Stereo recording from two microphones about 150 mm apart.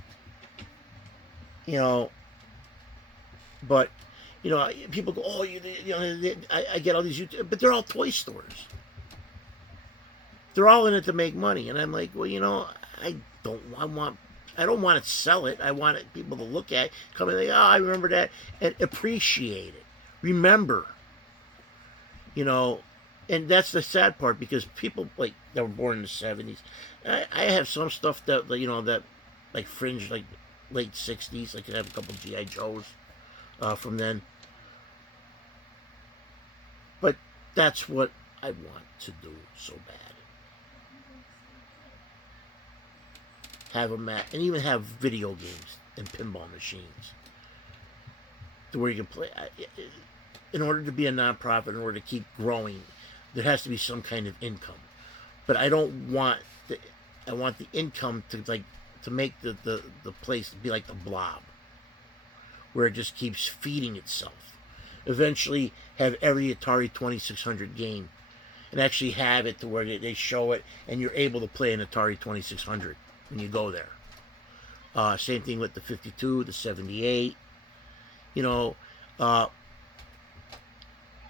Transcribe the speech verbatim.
You know, but, you know, people go, oh, you, you know, they, I, I get all these YouTube, but they're all toy stores. They're all in it to make money. And I'm like, well, you know, I don't I want, I don't want to sell it. I want it, people to look at it, come in and think, oh, I remember that, and appreciate it. Remember. You know, and that's the sad part, because people, like, that were born in the seventies, I, I have some stuff that, you know, that, like, fringe, like, late sixties. I could have a couple G I Joes uh, from then. But that's what I want to do so bad. Have a mat, and even have video games and pinball machines to where you can play. In order to be a nonprofit, in order to keep growing, there has to be some kind of income. But I don't want the, I want the income to like to make the, the, the place be like a blob, where it just keeps feeding itself. Eventually, have every Atari twenty-six hundred game, and actually have it to where they, they show it, and you're able to play an Atari twenty-six hundred when you go there. Uh, same thing with the fifty-two, the seventy-eight. You know, uh,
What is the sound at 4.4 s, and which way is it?
Speech, 55° left (ahead or behind).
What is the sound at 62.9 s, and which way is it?
Speech, 60° left (ahead or behind).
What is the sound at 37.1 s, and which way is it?
Speech, 55° left (ahead or behind).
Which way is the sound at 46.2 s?
35° left (ahead or behind).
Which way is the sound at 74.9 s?
60° left (ahead or behind).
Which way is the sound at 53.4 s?
60° left (ahead or behind).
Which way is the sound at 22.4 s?
60° left (ahead or behind).